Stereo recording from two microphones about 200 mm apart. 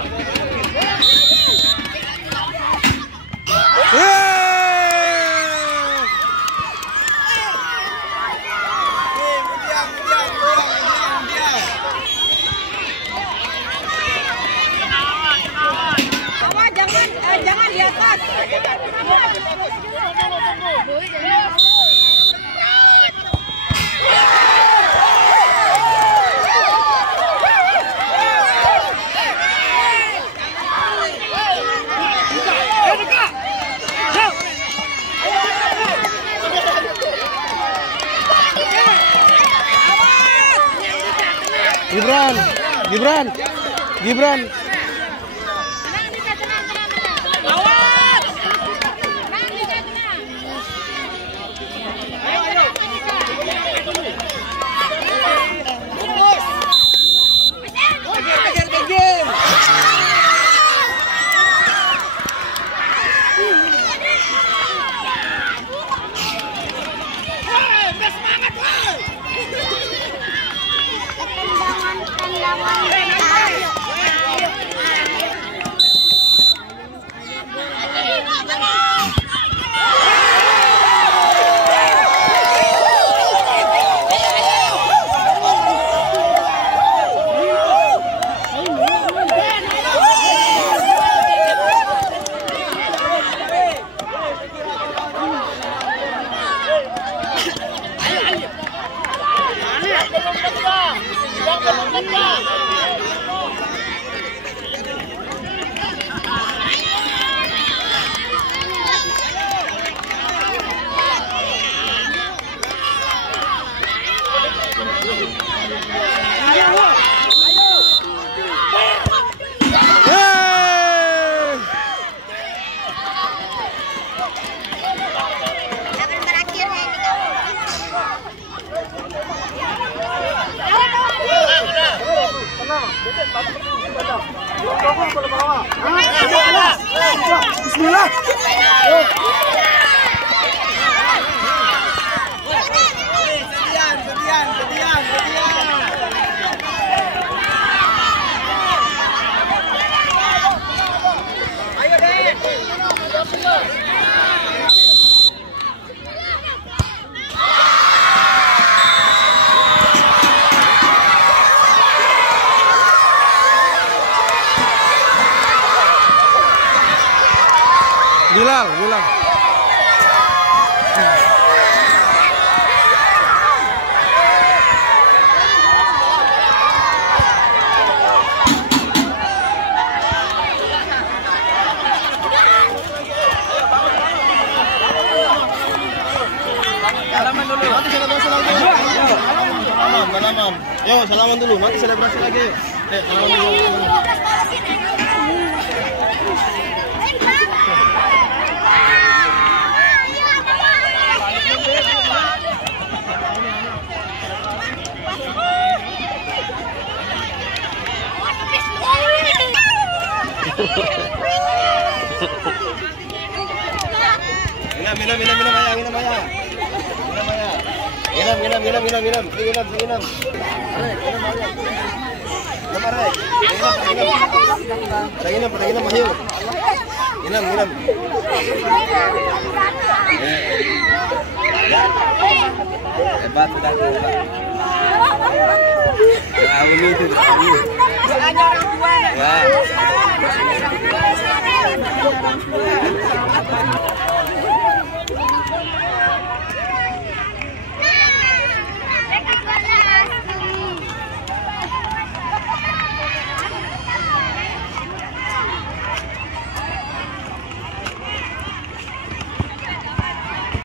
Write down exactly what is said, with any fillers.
Gibran, Gibran, Gibran. Awas. Ayo, ayo. Fokus. Kejar, kejar. Woi, semangat, woi. Bismillah. Sedian, sedian, sedian, sedian. Ayo deh. Bilal, Bilal. Salaman dulu. Nanti selebrasi lagi. Salaman, salaman. Yo, salaman dulu. Nanti selebrasi lagi. Eh, salaman dulu. Minum, minum, minum, minum, ayah, minum, ayah. Minum, ayah. Minum, minum, minum, minum, minum, minum, minum. Arek, minum, arek. Minum, arek. Minum, minum. Ada minum, ada minum, ayo. Minum, minum. Hebat, sudah. Ya, ini itu. Doanya orang tua. Ya.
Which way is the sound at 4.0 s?
10° left (ahead or behind).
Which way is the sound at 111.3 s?
40° left (ahead or behind).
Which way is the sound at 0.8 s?
65° left (ahead or behind).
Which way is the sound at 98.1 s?
45° left (ahead or behind).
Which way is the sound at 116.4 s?
60° left (ahead or behind).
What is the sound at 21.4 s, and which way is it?
Fire alarm, 30° left (ahead or behind).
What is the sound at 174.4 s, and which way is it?
Run, 50° left (ahead or behind).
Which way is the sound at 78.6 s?
10° left (ahead or behind).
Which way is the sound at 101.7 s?
30° left (ahead or behind).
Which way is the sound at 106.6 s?
70° left (ahead or behind).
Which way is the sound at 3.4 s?
35° left (ahead or behind).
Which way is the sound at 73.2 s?
50° left (ahead or behind).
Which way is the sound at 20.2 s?
35° left (ahead or behind).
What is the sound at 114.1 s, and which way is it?
Run, 70° left (ahead or behind).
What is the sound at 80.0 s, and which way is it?
Crowd, 40° left (ahead or behind).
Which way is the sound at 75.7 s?
30° left (ahead or behind).